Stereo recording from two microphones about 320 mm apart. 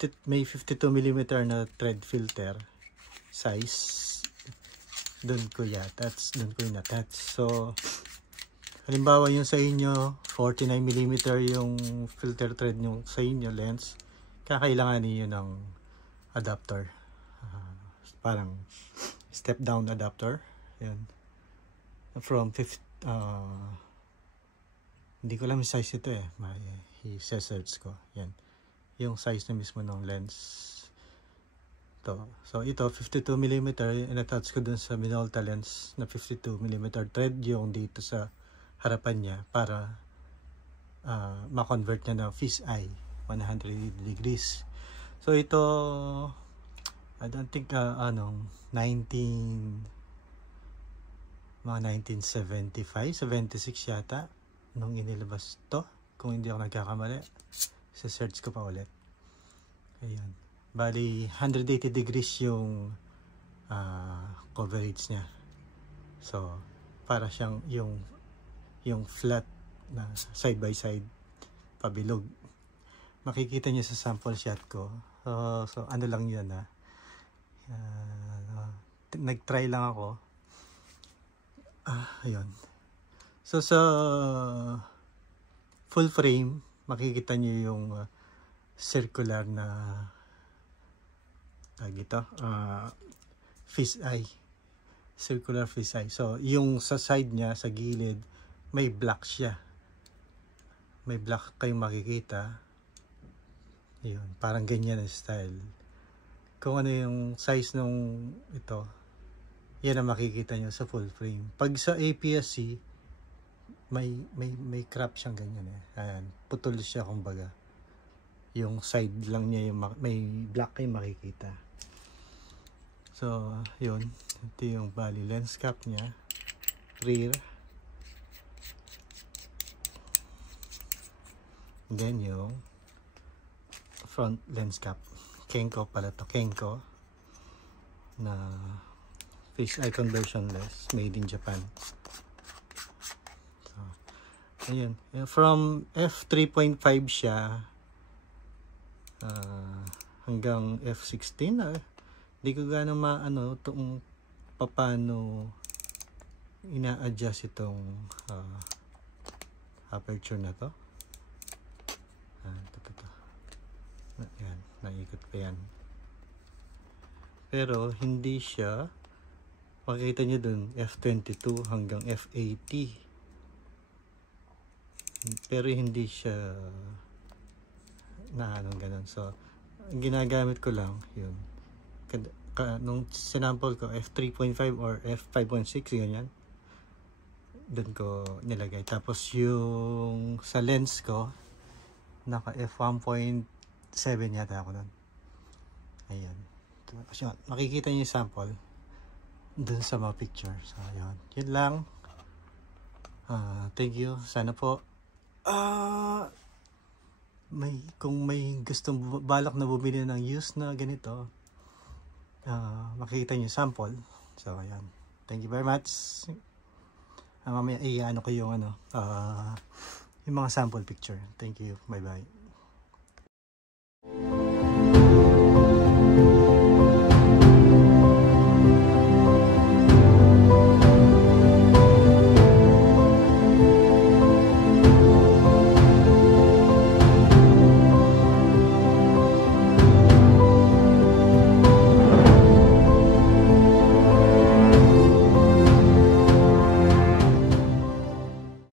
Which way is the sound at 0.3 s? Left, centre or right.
Centre.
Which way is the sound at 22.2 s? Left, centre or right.
Right.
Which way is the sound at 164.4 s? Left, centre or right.
Centre.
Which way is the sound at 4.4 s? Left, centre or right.
Right.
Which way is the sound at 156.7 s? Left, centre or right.
Centre.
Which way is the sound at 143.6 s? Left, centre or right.
Centre.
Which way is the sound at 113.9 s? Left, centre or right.
Centre.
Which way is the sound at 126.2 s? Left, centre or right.
Centre.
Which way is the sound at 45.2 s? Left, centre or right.
Centre.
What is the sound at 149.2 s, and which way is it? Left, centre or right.
Speech, centre.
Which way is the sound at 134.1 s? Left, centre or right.
Centre.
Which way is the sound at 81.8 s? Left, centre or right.
Centre.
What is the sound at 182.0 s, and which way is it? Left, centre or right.
Speech, centre.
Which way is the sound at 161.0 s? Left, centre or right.
Right.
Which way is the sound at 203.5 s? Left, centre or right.
Centre.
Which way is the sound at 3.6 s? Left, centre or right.
Centre.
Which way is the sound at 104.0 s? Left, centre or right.
Centre.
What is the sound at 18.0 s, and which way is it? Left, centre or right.
Speech, right.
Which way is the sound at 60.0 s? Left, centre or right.
Centre.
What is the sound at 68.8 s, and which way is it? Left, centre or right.
Speech, centre.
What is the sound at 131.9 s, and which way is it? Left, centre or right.
Speech, centre.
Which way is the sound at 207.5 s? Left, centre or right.
Centre.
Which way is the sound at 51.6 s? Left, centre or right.
Centre.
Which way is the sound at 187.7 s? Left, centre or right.
Centre.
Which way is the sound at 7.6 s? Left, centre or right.
Right.